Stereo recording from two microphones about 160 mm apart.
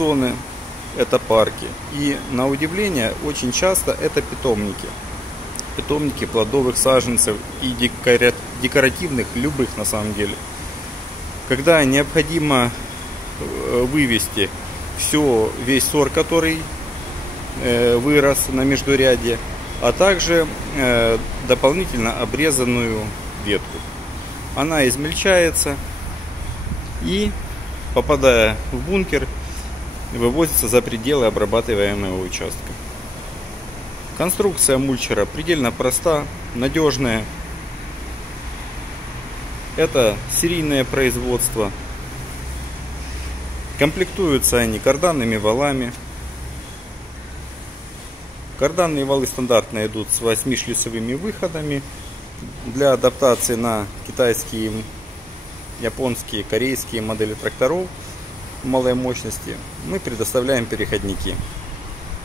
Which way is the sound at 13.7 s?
15° right (ahead or behind).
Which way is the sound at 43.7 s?
10° right (ahead or behind).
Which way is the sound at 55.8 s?
15° right (ahead or behind).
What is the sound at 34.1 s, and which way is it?
Speech, 5° right (ahead or behind).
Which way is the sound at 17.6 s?
15° right (ahead or behind).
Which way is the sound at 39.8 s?
10° right (ahead or behind).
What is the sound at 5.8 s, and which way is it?
Speech, 15° right (ahead or behind).